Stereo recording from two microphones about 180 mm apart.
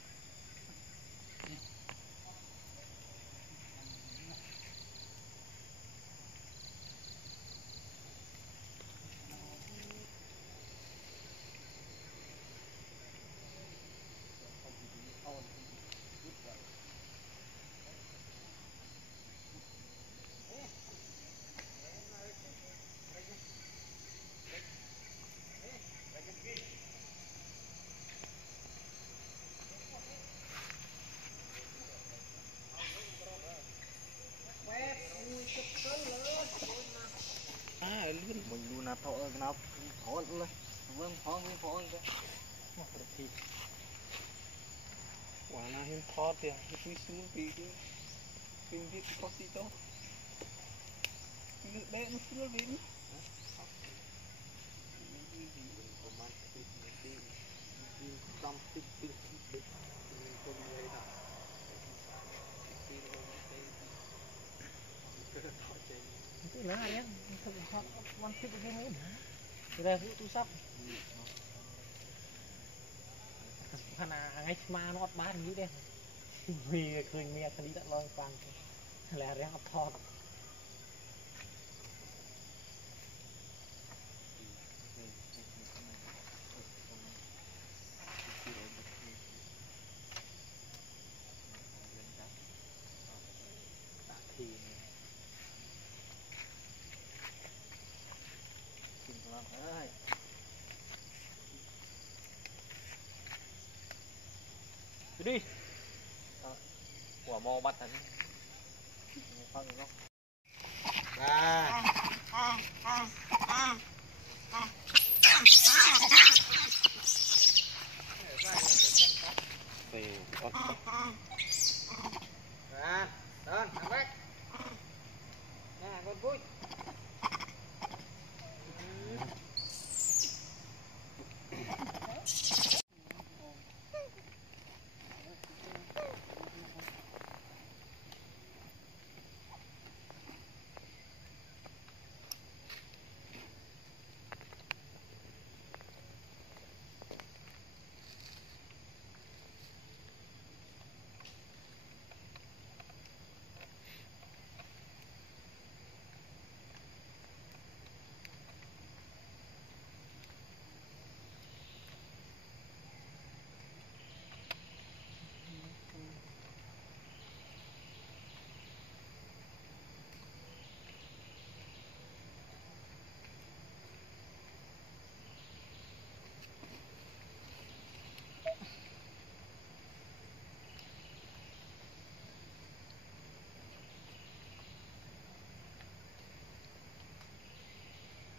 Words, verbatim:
mình luôn là thọ nào thọ luôn vâng thọ với thọ thì quả nào hiện thọ thì cái xuống thì cái cái việc có gì đâu nước đen nó chưa đến trong tích tích tích con người đó cái lá nhé thật là quan trọng cái này nữa đây tu sắp thằng nào ngay mà nó bán như thế vì cười nghe thằng đi đã lo toàn là rèn ấp thọt ơi đi quả mò bắt hắn phân không à về con à đơn thằng bác nè con vui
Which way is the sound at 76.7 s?
40° left (ahead or behind).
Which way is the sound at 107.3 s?
30° left (ahead or behind).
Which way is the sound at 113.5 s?
5° left (ahead or behind).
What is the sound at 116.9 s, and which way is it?
Bird, 5° left (ahead or behind).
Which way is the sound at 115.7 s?
10° left (ahead or behind).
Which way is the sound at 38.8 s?
5° left (ahead or behind).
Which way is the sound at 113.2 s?
15° right (ahead or behind).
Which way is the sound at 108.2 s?
15° left (ahead or behind).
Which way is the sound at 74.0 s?
40° left (ahead or behind).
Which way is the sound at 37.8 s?
45° right (ahead or behind).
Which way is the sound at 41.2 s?
30° right (ahead or behind).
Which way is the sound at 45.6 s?
45° right (ahead or behind).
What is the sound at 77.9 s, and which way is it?
Speech, 50° left (ahead or behind).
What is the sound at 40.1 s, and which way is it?
Insect, 20° right (ahead or behind).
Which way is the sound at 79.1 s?
40° left (ahead or behind).